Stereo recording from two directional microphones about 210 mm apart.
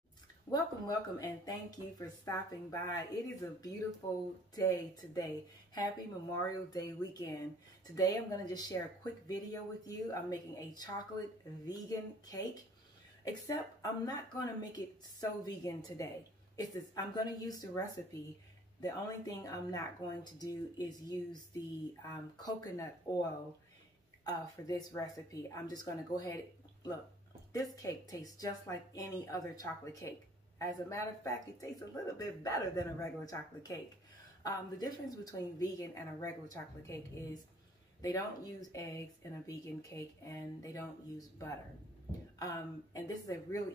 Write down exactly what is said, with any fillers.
Welcome, welcome, and thank you for stopping by. It is a beautiful day today. Happy Memorial Day weekend. Today I'm going to just share a quick video with you. I'm making a chocolate vegan cake, except I'm not going to make it so vegan today. It's this, I'm going to use the recipe. The only thing I'm not going to do is use the um, coconut oil uh, for this recipe. I'm just going to go ahead, look, this cake tastes just like any other chocolate cake. As a matter of fact, it tastes a little bit better than a regular chocolate cake. Um, the difference between vegan and a regular chocolate cake is they don't use eggs in a vegan cake and they don't use butter. Um, and this is a really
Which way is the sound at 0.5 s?
20° left (ahead or behind).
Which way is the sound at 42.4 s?
15° left (ahead or behind).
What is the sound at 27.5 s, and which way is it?
Speech, 15° left (ahead or behind).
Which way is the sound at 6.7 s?
20° left (ahead or behind).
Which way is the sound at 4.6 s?
15° left (ahead or behind).